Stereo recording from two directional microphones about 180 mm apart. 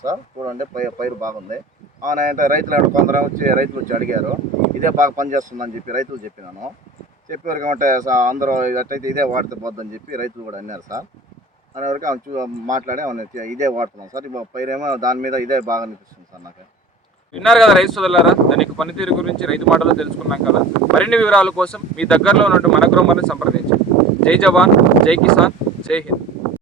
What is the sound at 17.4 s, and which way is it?
Speech, centre (ahead or behind).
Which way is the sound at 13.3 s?
40° right (ahead or behind).